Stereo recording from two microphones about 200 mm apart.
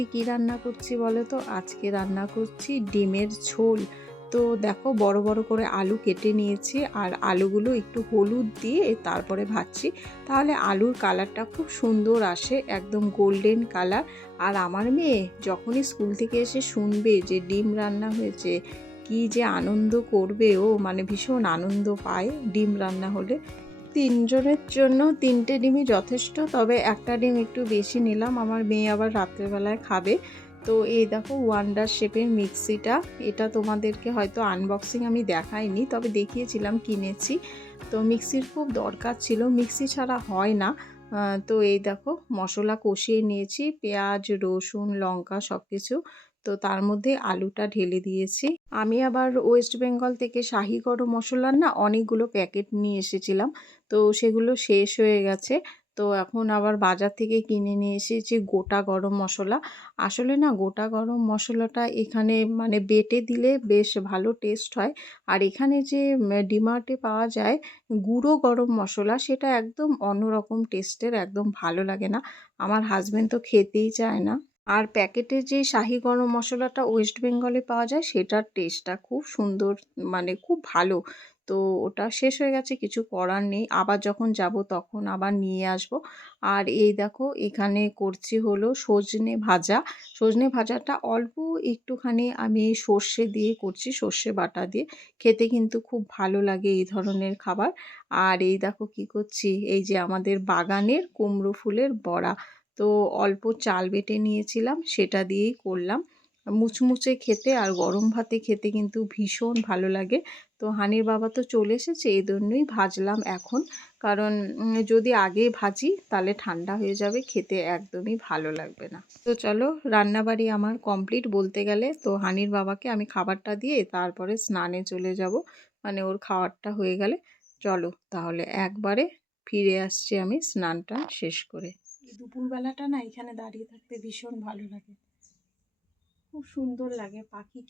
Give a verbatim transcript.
কি রান্না করছি বলো তো? আজকে রান্না করছি ডিমের ঝোল। তো দেখো বড় বড় করে আলু কেটে নিয়েছি, আর আলুগুলো একটু হলুদ দিয়ে তারপরে ভাজছি, তাহলে আলুর কালারটা খুব সুন্দর আসে, একদম গোল্ডেন কালার। আর আমার মেয়ে যখনই স্কুল থেকে এসে শুনবে যে ডিম রান্না হয়েছে, কি যে আনন্দ করবে ও, মানে ভীষণ আনন্দ পায় ডিম রান্না হলে। তিনজনের জন্য তিনটে ডিমই যথেষ্ট, তবে একটা ডিম একটু বেশি নিলাম, আমার মেয়ে আবার রাত্রেবেলায় খাবে। তো এই দেখো ওয়ান্ডার শেপের মিক্সিটা, এটা তোমাদেরকে হয়তো আনবক্সিং আমি দেখাইনি, তবে দেখিয়েছিলাম কিনেছি। তো মিক্সির খুব দরকার ছিল, মিক্সি ছাড়া হয় না। তো এই দেখো মশলা কষিয়ে নিয়েছি, পেঁয়াজ রসুন লঙ্কা সব কিছু। তো তার মধ্যে আলুটা ঢেলে দিয়েছি। আমি আবার ওয়েস্ট বেঙ্গল থেকে শাহি গরম মশলার না অনেকগুলো প্যাকেট নিয়ে এসেছিলাম, তো সেগুলো শেষ হয়ে গেছে। তো এখন আবার বাজার থেকে কিনে নিয়ে এসেছি গোটা গরম মশলা। আসলে না গোটা গরম মশলাটা এখানে মানে বেটে দিলে বেশ ভালো টেস্ট হয়, আর এখানে যে ডিমার্টে পাওয়া যায় গুঁড়ো গরম মশলা, সেটা একদম অন্যরকম টেস্টের, একদম ভালো লাগে না। আমার হাজব্যান্ড তো খেতেই চায় না। আর প্যাকেটে যে শাহি গরম মশলাটা ওয়েস্ট বেঙ্গলে পাওয়া যায়, সেটার টেস্টটা খুব সুন্দর, মানে খুব ভালো। তো ওটা শেষ হয়ে গেছে, কিছু করার নেই, আবার যখন যাব তখন আবার নিয়ে আসব। আর এই দেখো এখানে করছি হলো সজনে ভাজা। সজনে ভাজাটা অল্প একটুখানি আমি সর্ষে দিয়ে করছি, সর্ষে বাটা দিয়ে, খেতে কিন্তু খুব ভালো লাগে এই ধরনের খাবার। আর এই দেখো কি করছি, এই যে আমাদের বাগানের কুমড়ো ফুলের বড়া। তো অল্প চাল বেটে নিয়েছিলাম, সেটা দিয়েই করলাম। মুচমুচে খেতে আর গরম ভাতে খেতে কিন্তু ভীষণ ভালো লাগে। তো হানির বাবা তো চলে এসেছে, এই জন্যই ভাজলাম এখন, কারণ যদি আগে ভাজি তাহলে ঠান্ডা হয়ে যাবে, খেতে একদমই ভালো লাগবে না। তো চলো রান্নাবাড়ি আমার কমপ্লিট বলতে গেলে। তো হানির বাবাকে আমি খাবারটা দিয়ে তারপরে স্নানে চলে যাব, মানে ওর খাবারটা হয়ে গেলে। চলো তাহলে একবারে ফিরে আসছি আমি স্নানটা শেষ করে। দুপুরবেলাটা না এখানে দাঁড়িয়ে থাকতে ভীষণ ভালো লাগে, খুব সুন্দর লাগে, পাখি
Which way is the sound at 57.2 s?
65° left (ahead or behind).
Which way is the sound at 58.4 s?
10° left (ahead or behind).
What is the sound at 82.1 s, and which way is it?
Speech, 65° left (ahead or behind).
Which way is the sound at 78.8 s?
5° left (ahead or behind).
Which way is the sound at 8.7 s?
5° left (ahead or behind).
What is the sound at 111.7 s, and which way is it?
Speech, 65° left (ahead or behind).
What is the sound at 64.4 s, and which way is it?
Speech, 65° left (ahead or behind).